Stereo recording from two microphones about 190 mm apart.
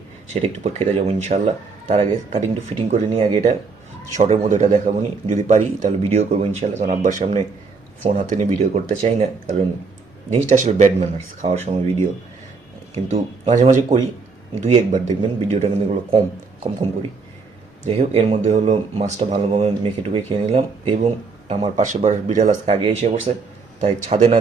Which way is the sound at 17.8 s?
35° right (ahead or behind).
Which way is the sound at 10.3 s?
40° right (ahead or behind).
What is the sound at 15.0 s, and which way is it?
Speech, 35° right (ahead or behind).